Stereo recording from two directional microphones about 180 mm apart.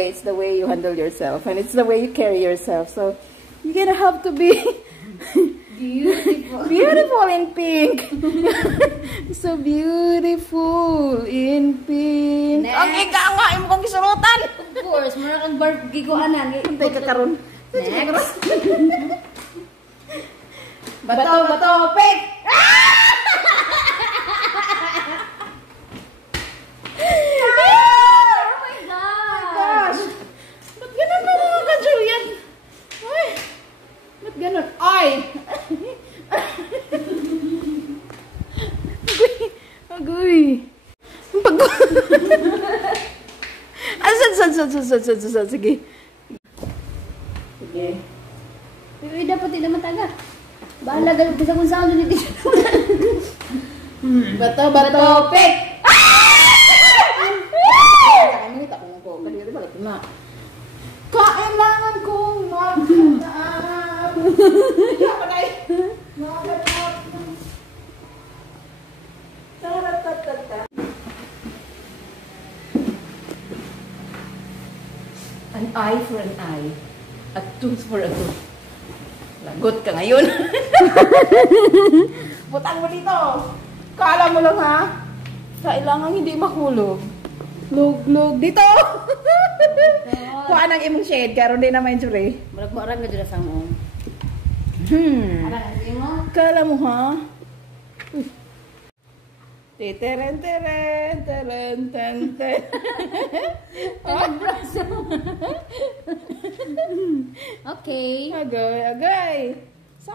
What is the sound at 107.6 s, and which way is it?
A woman's voice, 20° left (ahead or behind).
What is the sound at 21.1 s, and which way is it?
A woman's voice, 15° right (ahead or behind).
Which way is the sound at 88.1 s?
50° right (ahead or behind).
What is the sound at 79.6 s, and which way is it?
Speech, 5° right (ahead or behind).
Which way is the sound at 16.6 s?
15° right (ahead or behind).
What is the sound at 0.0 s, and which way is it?
A woman's voice, 10° right (ahead or behind).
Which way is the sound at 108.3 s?
35° right (ahead or behind).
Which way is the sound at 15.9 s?
40° left (ahead or behind).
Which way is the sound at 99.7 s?
40° right (ahead or behind).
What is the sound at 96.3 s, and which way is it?
A woman's voice, 55° right (ahead or behind).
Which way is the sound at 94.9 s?
50° right (ahead or behind).